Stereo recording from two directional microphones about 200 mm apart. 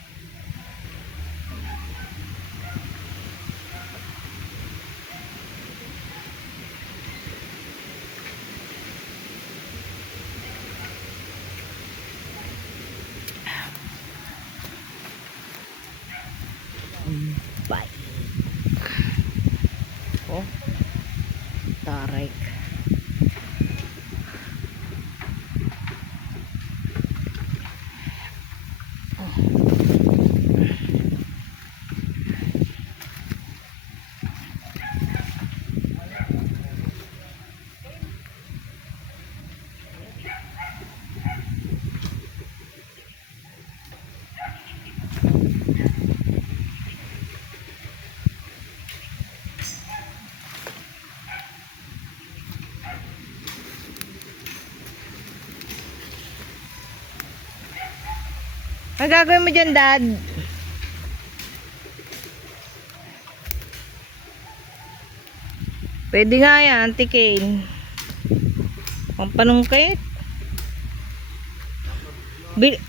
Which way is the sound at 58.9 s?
10° right (ahead or behind).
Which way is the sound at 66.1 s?
15° right (ahead or behind).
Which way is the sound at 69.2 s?
35° right (ahead or behind).